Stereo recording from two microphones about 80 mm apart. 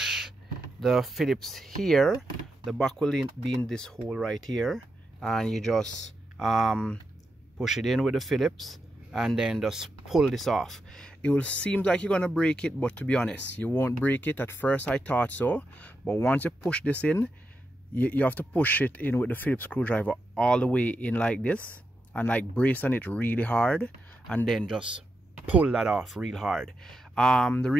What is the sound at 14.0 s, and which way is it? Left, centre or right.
Speech, left.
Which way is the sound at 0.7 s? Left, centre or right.
Centre.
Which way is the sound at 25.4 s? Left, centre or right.
Centre.